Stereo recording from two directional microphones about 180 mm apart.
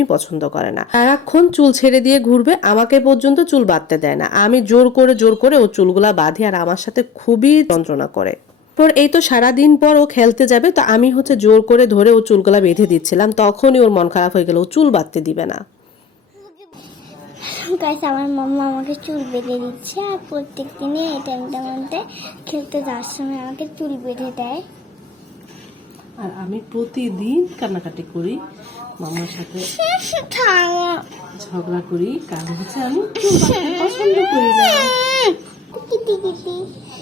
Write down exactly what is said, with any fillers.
পছন্দ করে না। সারাক্ষণ চুল ছেড়ে দিয়ে ঘুরবে, আমাকে পর্যন্ত চুল বাঁধতে দেয় না। আমি জোর করে জোর করে ও চুলগুলা বাঁধি আর আমার সাথে খুবই যন্ত্রণা করে। এই তো সারাদিন পর ও খেলতে যাবে, তো আমি হচ্ছে জোর করে ধরে ও চুলগুলা বেঁধে দিচ্ছিলাম, তখনই ওর মন খারাপ হয়ে গেল, ও চুল বাঁধতে দিবে না। গাইস আমার মাম্মা আমাকে চুল বেঁধে দিচ্ছে, আর প্রত্যেক দিনে এই টাইমটা মধ্যে খেলতে যাওয়ার সময় আমাকে চুল বেঁধে দেয়। আর আমি প্রতিদিন কান্নাকাটি করি, মামার সাথে ঝগড়া করি, কারণ হচ্ছে আমি চুল বাঁধতে পছন্দ করি না।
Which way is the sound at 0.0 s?
40° left (ahead or behind).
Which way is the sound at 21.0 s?
35° right (ahead or behind).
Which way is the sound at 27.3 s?
40° right (ahead or behind).